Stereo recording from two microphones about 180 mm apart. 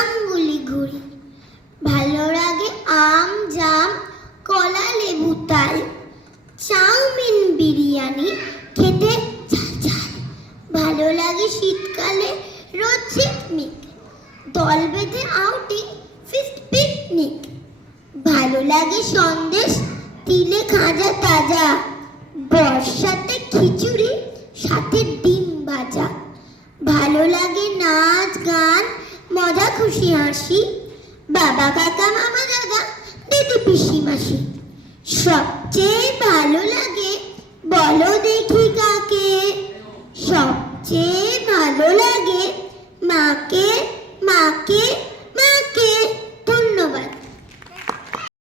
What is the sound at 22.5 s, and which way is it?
Music, 25° left (ahead or behind).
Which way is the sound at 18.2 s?
20° left (ahead or behind).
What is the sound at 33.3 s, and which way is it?
A child's voice, 20° left (ahead or behind).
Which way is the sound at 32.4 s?
20° left (ahead or behind).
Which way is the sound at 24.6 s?
25° left (ahead or behind).